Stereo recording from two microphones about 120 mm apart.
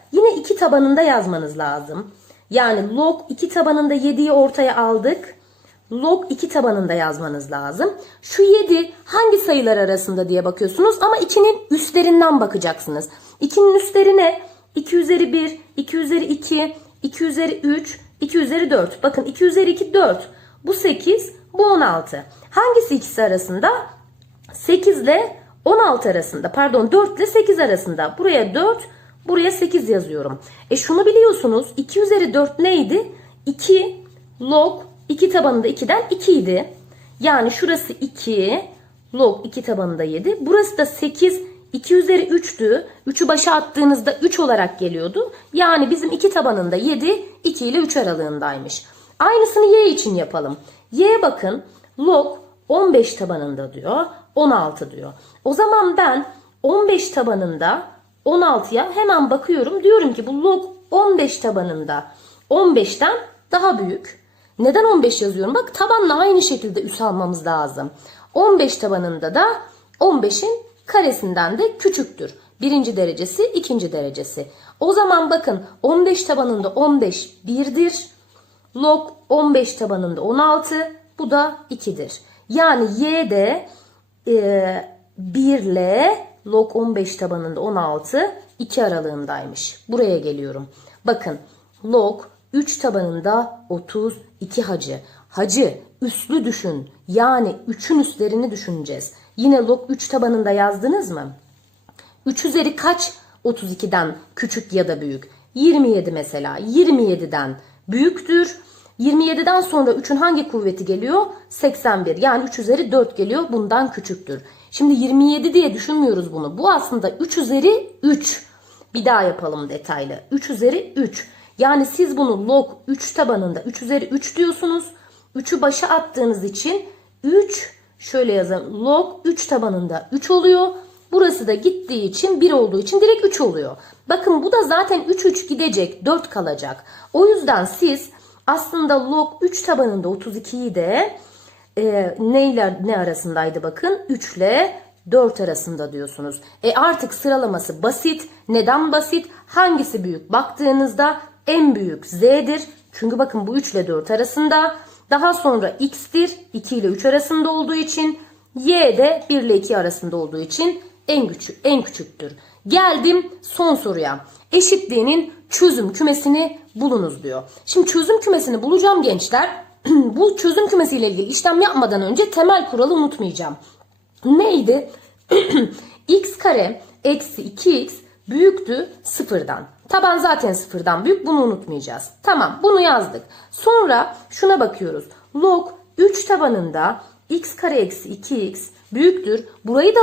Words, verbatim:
Yine iki tabanında yazmanız lazım. Yani log iki tabanında yediyi ortaya aldık. Log iki tabanında yazmanız lazım. Şu yedi hangi sayılar arasında diye bakıyorsunuz ama ikinin üstlerinden bakacaksınız. ikinin üstleri ne? iki üzeri bir, iki üzeri iki, iki üzeri üç, iki üzeri dört. Bakın iki üzeri iki dört. Bu sekiz, bu on altı. Hangisi ikisi arasında? sekiz ile on altı arasında. Pardon, dört ile sekiz arasında. Buraya dört, buraya sekiz yazıyorum. E şunu biliyorsunuz. iki üzeri dört neydi? iki log iki tabanında ikiden iki idi. Yani şurası iki log iki tabanında yedi. Burası da sekiz, iki üzeri üçtü. üçü başa attığınızda üç olarak geliyordu. Yani bizim iki tabanında yedi, iki ile üç aralığındaymış. Aynısını y için yapalım. Y'ye bakın. Log on beş tabanında diyor. on altı diyor. O zaman ben on beş tabanında on altıya hemen bakıyorum. Diyorum ki bu log on beş tabanında on beşten daha büyük. Neden on beş yazıyorum? Bak tabanla aynı şekilde üs almamız lazım. on beş tabanında da on beşin karesinden de küçüktür. Birinci derecesi, ikinci derecesi. O zaman bakın on beş tabanında on beş birdir. Log on beş tabanında on altı. Bu da ikidir. Yani y de e, bir ile log on beş tabanında on altı iki aralığındaymış. Buraya geliyorum. Bakın log üç tabanında otuz iki hacı. Hacı üslü düşün. Yani üçün üstlerini düşüneceğiz. Yine log üç tabanında yazdınız mı? üç üzeri kaç otuz ikiden küçük ya da büyük? yirmi yedi mesela. yirmi yediden büyüktür. yirmi yediden sonra üçün hangi kuvveti geliyor? seksen bir. Yani üç üzeri dört geliyor. Bundan küçüktür. Şimdi yirmi yedi diye düşünmüyoruz bunu. Bu aslında üç üzeri üç. Bir daha yapalım detaylı. üç üzeri üç. Yani siz bunu log üç tabanında üç üzeri üç diyorsunuz. üçü başa attığınız için üç, şöyle yazalım, log üç tabanında üç oluyor. Burası da gittiği için bir olduğu için direkt üç oluyor. Bakın bu da zaten üç üç gidecek, dört kalacak. O yüzden siz aslında log üç tabanında otuz ikiyi de e, neyle ne arasındaydı bakın? üç ile dört arasında diyorsunuz. E artık sıralaması basit. Neden basit? Hangisi büyük? Baktığınızda en büyük z'dir. Çünkü bakın bu üç ile dört arasında. Daha sonra x'tir. iki ile üç arasında olduğu için. Y de bir ile iki arasında olduğu için en küçük, en küçüktür. Geldim son soruya. Eşitliğinin çözüm kümesini bulunuz diyor. Şimdi çözüm kümesini bulacağım gençler. Bu çözüm kümesiyle ilgili işlem yapmadan önce temel kuralı unutmayacağım. Neydi? X kare eksi iki x büyüktü sıfırdan. Taban zaten sıfırdan büyük. Bunu unutmayacağız. Tamam, bunu yazdık. Sonra şuna bakıyoruz. Log üç tabanında x kare eksi iki x büyüktür. Burayı da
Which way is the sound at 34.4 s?
25° left (ahead or behind).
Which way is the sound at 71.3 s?
30° left (ahead or behind).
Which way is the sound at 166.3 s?
30° left (ahead or behind).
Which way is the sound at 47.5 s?
25° left (ahead or behind).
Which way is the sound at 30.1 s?
15° left (ahead or behind).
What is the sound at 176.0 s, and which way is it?
A woman's voice, 35° left (ahead or behind).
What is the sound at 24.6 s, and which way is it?
A woman's voice, 25° left (ahead or behind).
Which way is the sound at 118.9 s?
30° left (ahead or behind).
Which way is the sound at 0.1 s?
30° left (ahead or behind).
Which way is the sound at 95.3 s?
25° left (ahead or behind).